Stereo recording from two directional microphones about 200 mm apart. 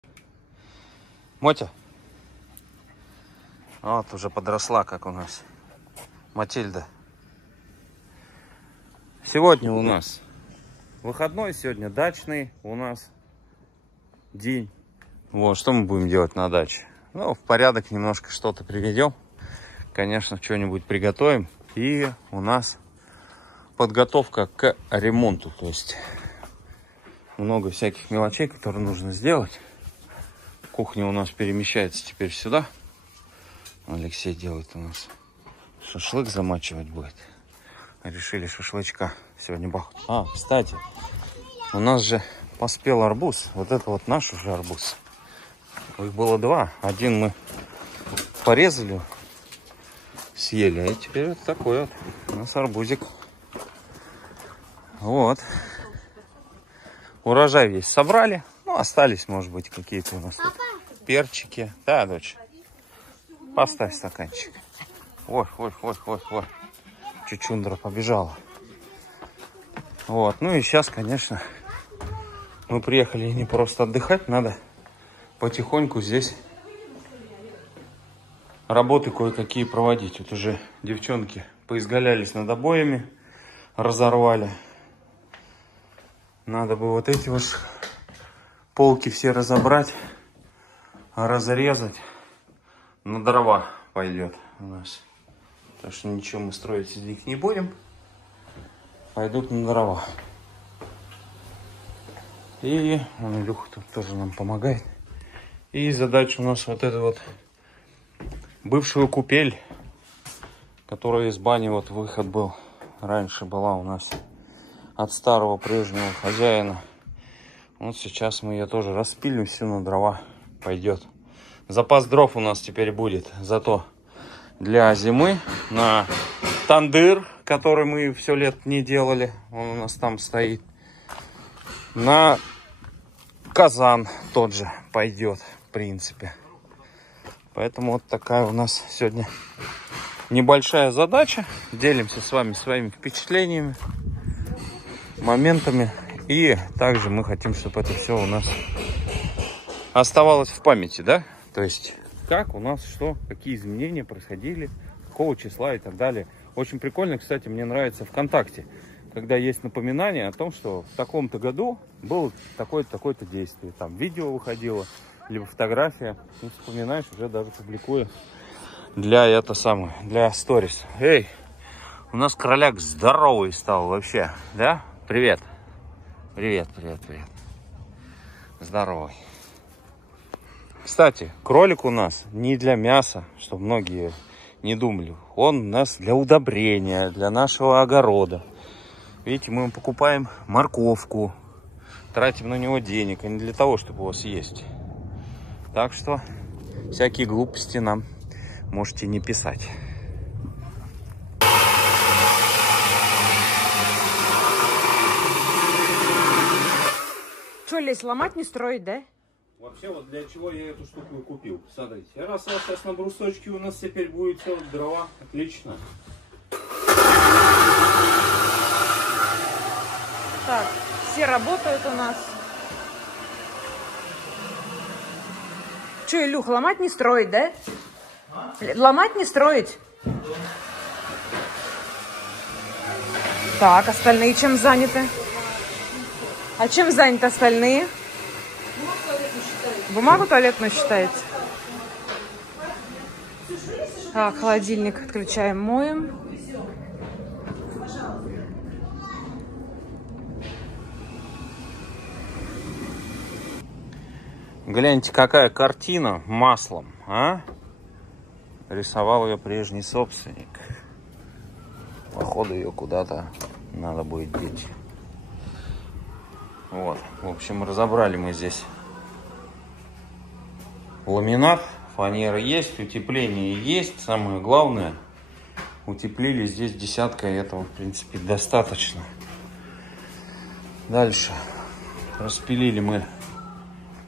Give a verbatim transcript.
Мотя. Вот уже подросла, как у нас Матильда. Сегодня у нас выходной, сегодня дачный у нас день. Вот, что мы будем делать на даче? Ну, в порядок немножко что-то приведем. Конечно, что-нибудь приготовим. И у нас подготовка к ремонту. То есть много всяких мелочей, которые нужно сделать. Кухня у нас перемещается теперь сюда. Алексей делает у нас шашлык, замачивать будет. Решили шашлычка сегодня бахать. А, кстати, у нас же поспел арбуз. Вот это вот наш уже арбуз. Их было два. Один мы порезали, съели. И теперь вот такой вот у нас арбузик. Вот. Урожай весь собрали. Ну, остались, может быть, какие-то у нас тут перчики. Да, дочь. Поставь стаканчик. Ой, ой, ой, ой, ой. Чучундра побежала. Вот. Ну и сейчас, конечно, мы приехали не просто отдыхать. Надо потихоньку здесь работы кое-какие проводить. Вот уже девчонки поизгалялись над обоями. Разорвали. Надо бы вот эти вот полки все разобрать. Разрезать. На дрова пойдет у нас. Потому что ничего мы строить из них не будем. Пойдут на дрова. И он, Илюха тут тоже нам помогает. И задача у нас вот эта вот бывшую купель, которая из бани, вот выход был. Раньше была у нас от старого прежнего хозяина. Вот сейчас мы ее тоже распилим, все на дрова пойдет. Запас дров у нас теперь будет, зато для зимы на тандыр, который мы все лето не делали, он у нас там стоит. На казан тот же пойдет, в принципе. Поэтому вот такая у нас сегодня небольшая задача. Делимся с вами своими впечатлениями, моментами. И также мы хотим, чтобы это все у нас оставалось в памяти, да? То есть, как у нас что, какие изменения происходили, какого числа и так далее. Очень прикольно, кстати, мне нравится ВКонтакте, когда есть напоминание о том, что в таком-то году было такое-то, такое-то действие. Там видео выходило, либо фотография. И вспоминаешь, уже даже публикую для это самое, для сторис. Эй, у нас кроляк здоровый стал вообще, да? Привет. Привет, привет, привет. Здоровый. Кстати, кролик у нас не для мяса, чтобы многие не думали. Он у нас для удобрения, для нашего огорода. Видите, мы покупаем морковку, тратим на него денег, а не для того, чтобы его съесть. Так что всякие глупости нам можете не писать. Что, лезь, ломать не строить, да? Вообще, вот для чего я эту штуку и купил. Смотрите, раз у нас сейчас на брусочке у нас теперь будет все дрова, отлично. Так, все работают у нас. Че, Илюх, ломать не строить, да? А? Ломать не строить? Так, остальные чем заняты? А чем заняты остальные? Бумагу туалетную считаете? Так, холодильник отключаем, моем. Гляньте, какая картина маслом, а? Рисовал ее прежний собственник. Походу ее куда-то надо будет деть. Вот, в общем, разобрали мы здесь ламинат, фанера есть, утепление есть. Самое главное, утеплили здесь десяткой, этого, в принципе, достаточно. Дальше распилили мы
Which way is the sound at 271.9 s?
5° left (ahead or behind).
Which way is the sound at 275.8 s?
15° left (ahead or behind).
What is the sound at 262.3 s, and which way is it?
Speech, 15° left (ahead or behind).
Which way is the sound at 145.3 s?
15° left (ahead or behind).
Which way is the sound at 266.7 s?
5° left (ahead or behind).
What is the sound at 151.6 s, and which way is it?
Speech, 20° left (ahead or behind).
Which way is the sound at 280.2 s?
20° left (ahead or behind).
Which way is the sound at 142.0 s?
5° left (ahead or behind).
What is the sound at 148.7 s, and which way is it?
Music, 50° left (ahead or behind).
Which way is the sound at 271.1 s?
20° left (ahead or behind).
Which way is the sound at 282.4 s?
5° left (ahead or behind).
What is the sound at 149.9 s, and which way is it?
Speech, centre (ahead or behind).